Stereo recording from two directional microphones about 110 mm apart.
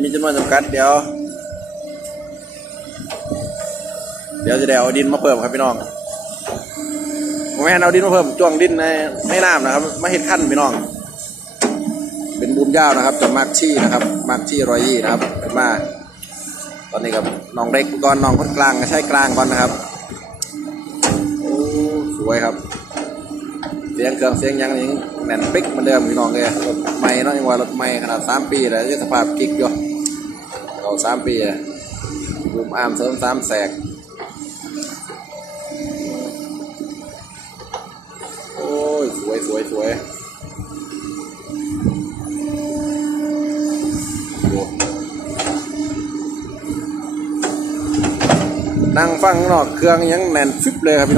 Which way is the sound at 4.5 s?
15° right (ahead or behind).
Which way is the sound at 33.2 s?
15° right (ahead or behind).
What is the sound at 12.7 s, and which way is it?
Speech, 30° right (ahead or behind).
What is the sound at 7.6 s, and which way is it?
Speech, 15° right (ahead or behind).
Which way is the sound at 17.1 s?
15° right (ahead or behind).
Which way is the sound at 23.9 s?
15° right (ahead or behind).